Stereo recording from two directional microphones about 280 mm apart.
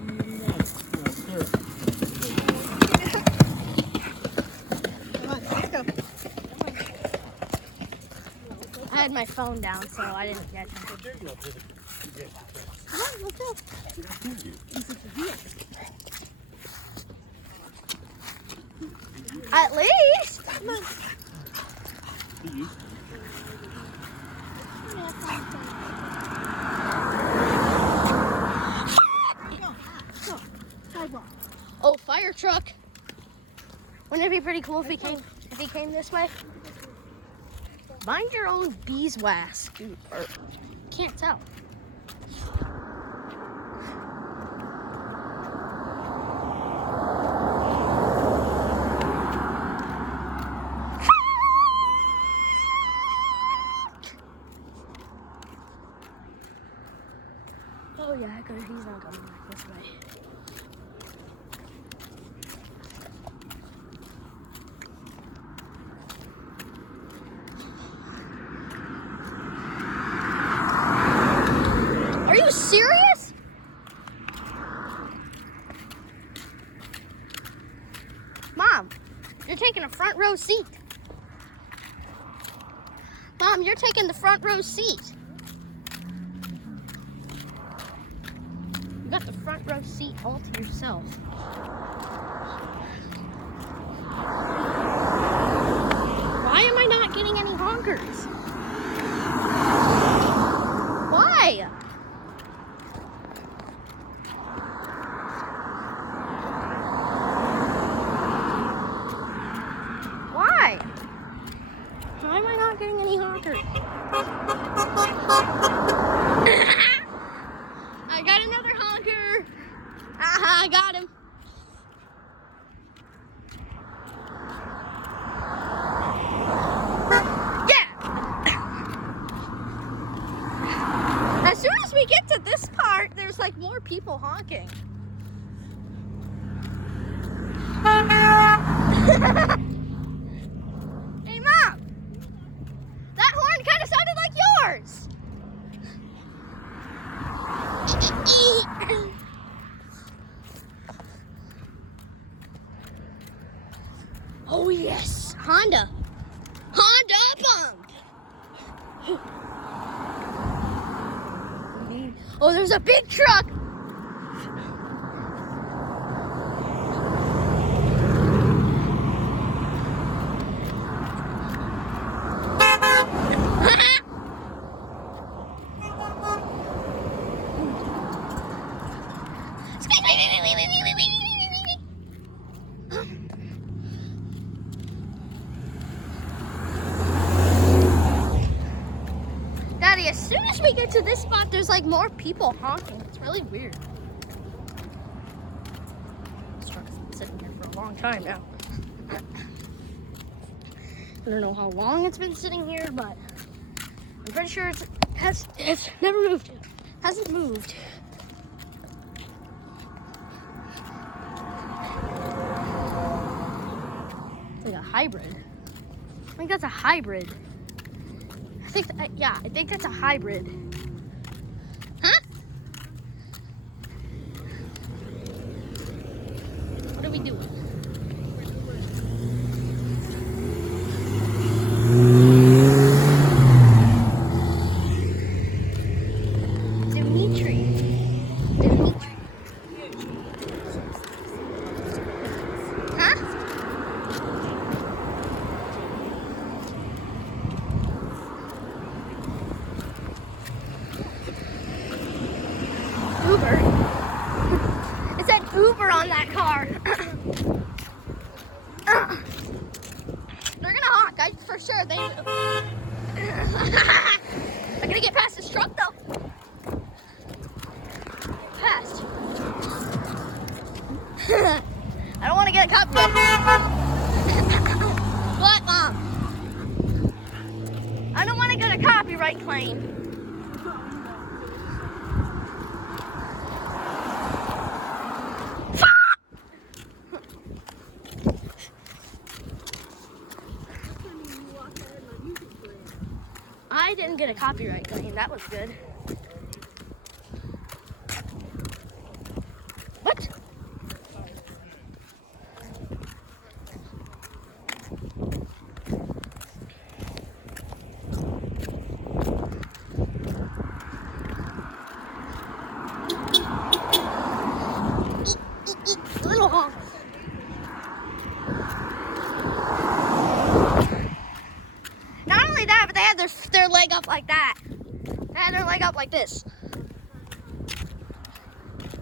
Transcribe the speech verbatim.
I had my phone down, so I didn't get it. Come on, let's go. At least. Come on. Oh, fire truck. Wouldn't it be pretty cool if he came if he came this way? Mind your own beeswax. Or can't tell. Oh yeah, because he's not coming back this way. Are you serious? Mom, you're taking a front row seat. Mom, you're taking the front row seat. You got the front row seat all to yourself. Why am I not getting any honkers? Why? Why? Why am I not getting any honkers? I got another honker. Aha, I got him. Yeah. As soon as we get to this part, there's like more people honking. Hey, Mom. That horn kind of sounded like yours. Oh yes, Honda. Honda bump. Oh, there's a big truck. Daddy, as soon as we get to this spot, there's like more people honking. It's really weird. This truck's been sitting here for a long time now. I don't know how long it's been sitting here, but I'm pretty sure it's has it's never moved. Hasn't moved. It's like a hybrid. I think that's a hybrid. I think, that, yeah, I think that's a hybrid. Huh? What are we doing? Dimitri. Dimitri. Huh? Uber. It said Uber on that car. They're gonna honk, I for sure they will. I'm gonna get past this truck though. Past. I don't want to get caught. What, Mom? I don't want to get a copyright claim. I didn't get a copyright claim. That was good. What? Little honk. Not only that, but they had their their leg up like that. They had their leg up like this.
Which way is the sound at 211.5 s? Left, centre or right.
Centre.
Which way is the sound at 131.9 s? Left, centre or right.
Centre.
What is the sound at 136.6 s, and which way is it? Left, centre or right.
Vehicle, centre.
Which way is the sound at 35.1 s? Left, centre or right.
Centre.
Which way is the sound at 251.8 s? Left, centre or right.
Left.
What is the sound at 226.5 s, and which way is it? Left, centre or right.
Vehicle, centre.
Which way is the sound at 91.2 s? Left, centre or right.
Centre.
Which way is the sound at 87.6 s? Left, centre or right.
Right.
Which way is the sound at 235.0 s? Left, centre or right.
Left.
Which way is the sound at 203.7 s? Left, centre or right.
Centre.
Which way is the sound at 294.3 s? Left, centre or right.
Centre.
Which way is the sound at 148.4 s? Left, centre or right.
Centre.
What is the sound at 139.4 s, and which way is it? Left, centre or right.
Honk, right.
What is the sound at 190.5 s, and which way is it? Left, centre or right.
Speech, centre.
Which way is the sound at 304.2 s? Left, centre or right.
Centre.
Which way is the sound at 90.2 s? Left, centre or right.
Right.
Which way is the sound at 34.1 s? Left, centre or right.
Centre.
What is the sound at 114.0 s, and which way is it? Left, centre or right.
Vehicle, centre.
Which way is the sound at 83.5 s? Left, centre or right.
Centre.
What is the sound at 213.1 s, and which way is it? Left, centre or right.
Vehicle, centre.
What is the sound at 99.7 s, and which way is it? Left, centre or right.
Vehicle, centre.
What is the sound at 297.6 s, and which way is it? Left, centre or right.
Horse, centre.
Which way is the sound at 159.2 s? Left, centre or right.
Centre.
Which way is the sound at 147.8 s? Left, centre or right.
Right.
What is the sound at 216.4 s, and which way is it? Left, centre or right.
Speech, centre.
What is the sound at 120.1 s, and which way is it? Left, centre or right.
A child's voice, centre.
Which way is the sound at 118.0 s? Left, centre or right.
Right.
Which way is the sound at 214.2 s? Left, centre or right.
Right.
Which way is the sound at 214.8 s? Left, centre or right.
Centre.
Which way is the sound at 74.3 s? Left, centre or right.
Right.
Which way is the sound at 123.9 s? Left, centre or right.
Centre.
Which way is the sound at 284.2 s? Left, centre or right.
Centre.